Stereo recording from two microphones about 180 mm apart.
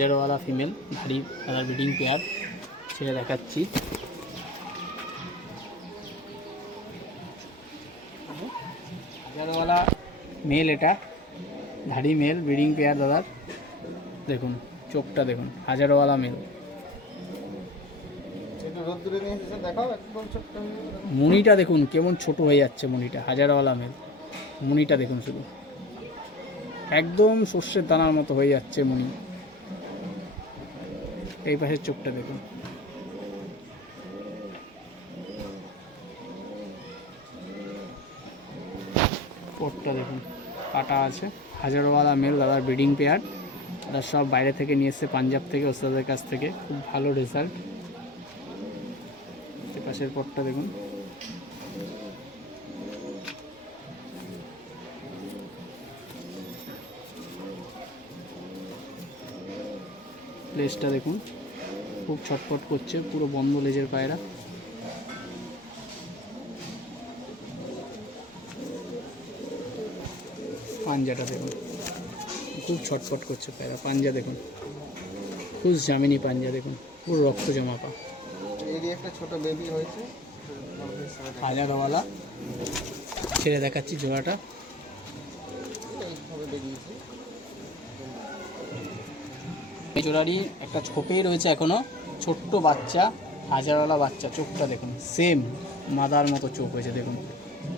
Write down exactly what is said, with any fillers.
वाला फीमेल भारी colour breeding pair সেটা দেখাচ্ছি। वाला मेल এটা ধাড়ি মেল ব্রিডিং পেয়ার দাদার দেখুন চোখটা দেখুন হাজারওয়ালা মেল মুনিটা দেখুন কেমন ছোট হয়ে যাচ্ছে মুনিটা হাজারওয়ালা মেল মুনিটা দেখুন শুধু একদম সর্ষের দানার মতো হয়ে যাচ্ছে মুনি এই পাশের চোখটা দেখুন পটটা দেখুন কাটা আছে হাজারওয়ালা মেল দাদার ব্রিডিং পেয়ার দাদা সব বাইরে থেকে নিয়ে এসছে পাঞ্জাব থেকে ওস্তাদের কাছ থেকে খুব ভালো রেজাল্ট পাশের পটটা দেখুন লেজটা দেখুন খুব ছটফট করছে পুরো বন্ধ লেজের পায়রা পাঞ্জাটা দেখুন খুব ছটফট করছে পায়রা পাঞ্জা দেখুন খুব জামিনি পাঞ্জা দেখুন পুরো রক্ত জমা পা একটা ছোট বেবি হয়েছে হাজারওয়ালা ছেড়ে দেখাচ্ছি জোড়াটা এই জোড়ারই একটা ছোপেই রয়েছে এখনো ছোট্ট বাচ্চা হাজারওয়ালা বাচ্চা চোখটা দেখুন সেম মাদার মতো চোখ হয়েছে দেখুন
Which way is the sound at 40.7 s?
65° left (ahead or behind).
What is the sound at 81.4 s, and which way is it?
Speech, 35° left (ahead or behind).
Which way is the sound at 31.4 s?
60° left (ahead or behind).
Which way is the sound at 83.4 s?
60° right (ahead or behind).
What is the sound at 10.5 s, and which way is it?
Speech, 50° left (ahead or behind).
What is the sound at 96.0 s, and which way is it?
Speech, 50° left (ahead or behind).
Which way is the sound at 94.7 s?
40° left (ahead or behind).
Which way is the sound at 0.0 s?
40° left (ahead or behind).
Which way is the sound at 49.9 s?
70° left (ahead or behind).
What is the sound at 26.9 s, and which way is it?
Speech, 80° left.